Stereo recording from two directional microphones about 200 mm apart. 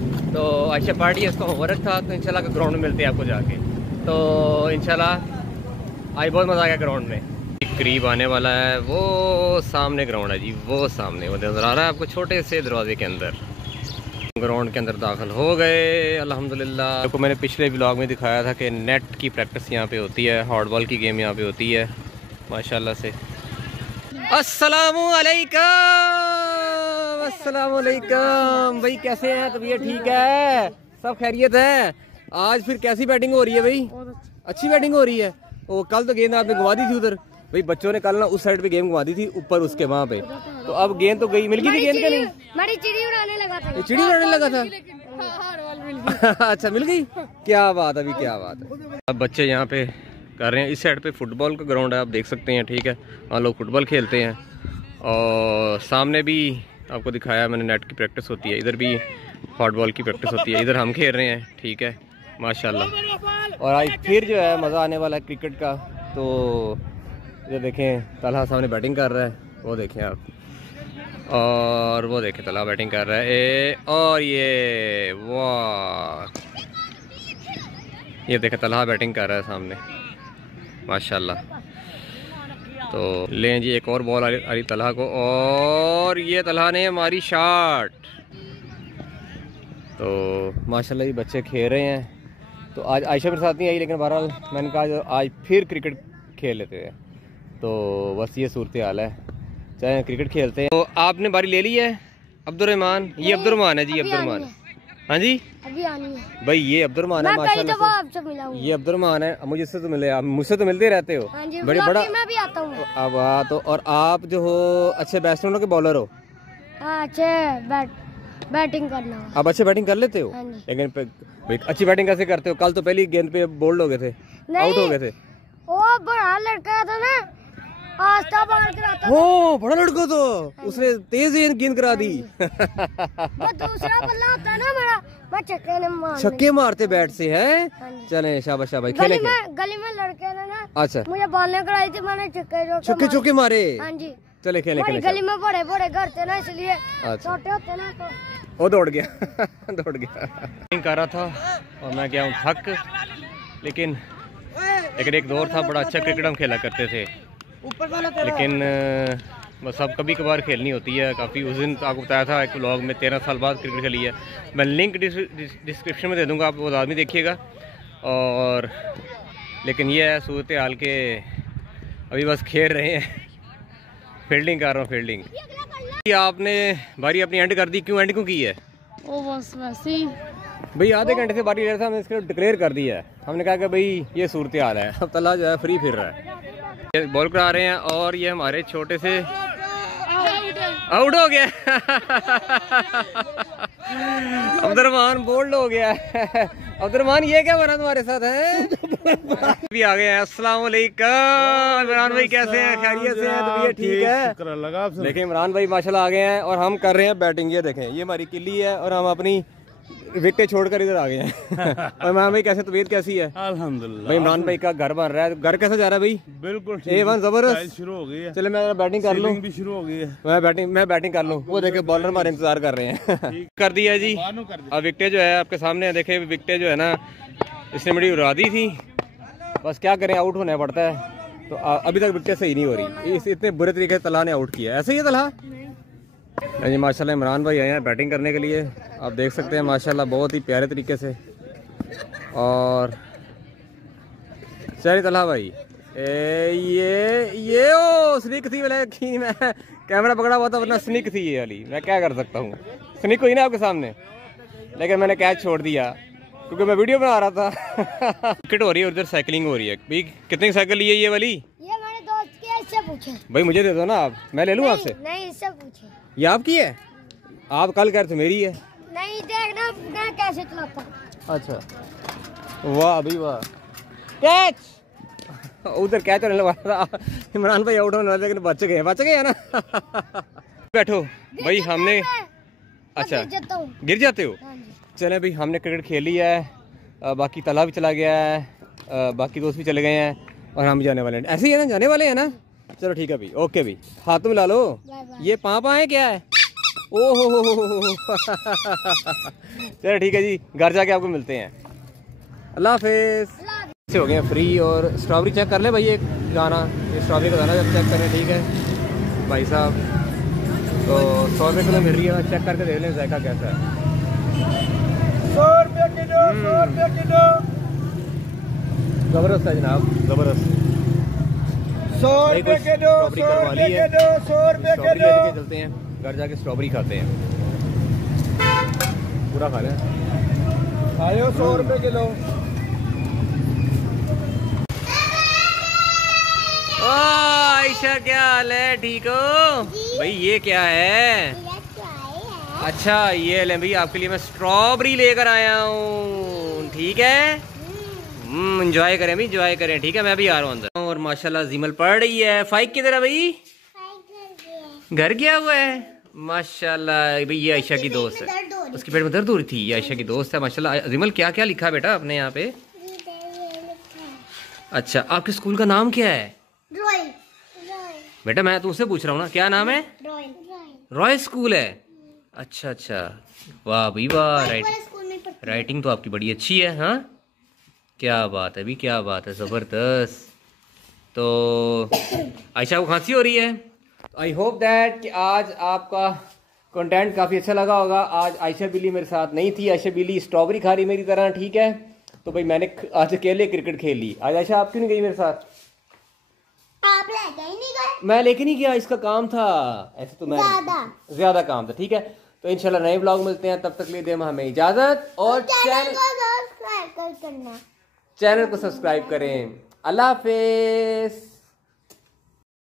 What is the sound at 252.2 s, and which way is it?
Speech, 5° right (ahead or behind).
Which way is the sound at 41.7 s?
45° left (ahead or behind).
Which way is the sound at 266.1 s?
15° left (ahead or behind).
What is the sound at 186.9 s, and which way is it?
Speech, 10° right (ahead or behind).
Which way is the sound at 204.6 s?
Centre (ahead or behind).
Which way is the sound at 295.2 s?
25° left (ahead or behind).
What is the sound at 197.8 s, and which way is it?
Speech, 20° left (ahead or behind).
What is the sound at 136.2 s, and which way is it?
A man's voice, 20° left (ahead or behind).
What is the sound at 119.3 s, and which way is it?
Speech, 15° left (ahead or behind).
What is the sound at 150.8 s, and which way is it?
Speech, 5° right (ahead or behind).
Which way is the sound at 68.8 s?
20° left (ahead or behind).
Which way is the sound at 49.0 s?
Centre (ahead or behind).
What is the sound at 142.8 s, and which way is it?
Speech, 20° left (ahead or behind).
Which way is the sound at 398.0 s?
Centre (ahead or behind).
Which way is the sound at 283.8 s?
Centre (ahead or behind).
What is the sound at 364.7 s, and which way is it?
Speech, centre (ahead or behind).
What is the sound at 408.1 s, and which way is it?
A man's voice, 5° left (ahead or behind).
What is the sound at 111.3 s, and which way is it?
Speech, 25° right (ahead or behind).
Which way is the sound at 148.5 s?
15° left (ahead or behind).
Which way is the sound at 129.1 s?
5° right (ahead or behind).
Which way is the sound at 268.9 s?
Centre (ahead or behind).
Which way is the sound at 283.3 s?
20° right (ahead or behind).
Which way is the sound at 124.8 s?
15° left (ahead or behind).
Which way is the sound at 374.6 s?
45° left (ahead or behind).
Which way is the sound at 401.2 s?
5° right (ahead or behind).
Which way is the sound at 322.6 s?
45° right (ahead or behind).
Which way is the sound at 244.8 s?
15° left (ahead or behind).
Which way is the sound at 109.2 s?
10° right (ahead or behind).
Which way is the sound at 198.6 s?
55° right (ahead or behind).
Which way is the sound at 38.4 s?
20° left (ahead or behind).